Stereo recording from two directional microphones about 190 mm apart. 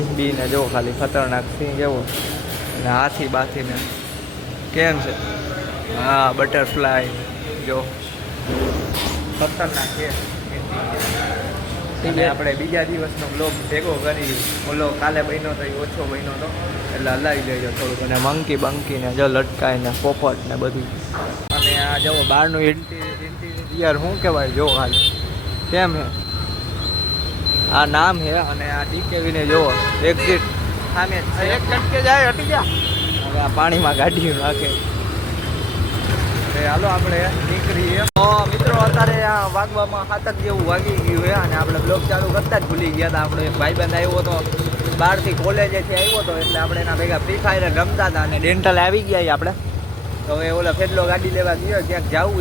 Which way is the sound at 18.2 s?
Centre (ahead or behind).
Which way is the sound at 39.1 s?
10° right (ahead or behind).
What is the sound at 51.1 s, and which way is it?
Speech, 15° right (ahead or behind).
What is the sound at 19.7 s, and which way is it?
Speech, 15° left (ahead or behind).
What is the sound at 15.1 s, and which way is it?
Speech, 5° right (ahead or behind).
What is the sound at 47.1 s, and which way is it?
Speech, 5° right (ahead or behind).